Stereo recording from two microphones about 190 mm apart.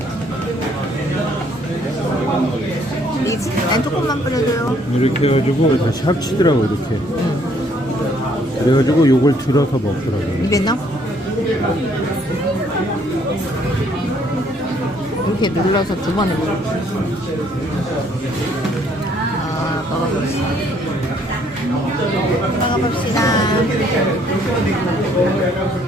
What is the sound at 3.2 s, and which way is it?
Speech, 20° left (ahead or behind).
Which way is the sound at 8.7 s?
20° left (ahead or behind).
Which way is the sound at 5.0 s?
30° left (ahead or behind).